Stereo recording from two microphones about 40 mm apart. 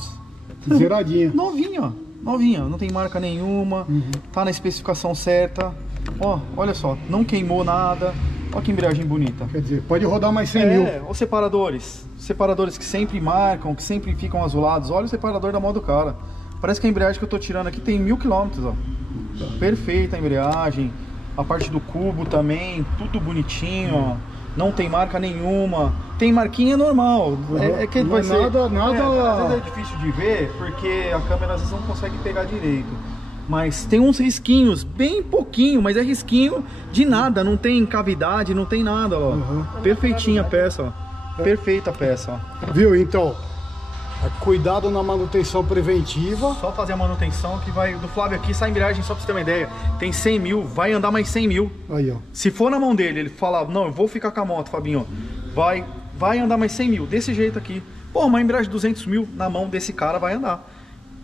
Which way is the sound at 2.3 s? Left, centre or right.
Centre.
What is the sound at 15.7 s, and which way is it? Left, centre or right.
Speech, right.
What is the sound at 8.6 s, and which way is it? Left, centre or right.
Speech, centre.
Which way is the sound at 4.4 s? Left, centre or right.
Right.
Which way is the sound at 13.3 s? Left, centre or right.
Right.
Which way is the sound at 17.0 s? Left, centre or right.
Right.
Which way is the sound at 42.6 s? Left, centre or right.
Left.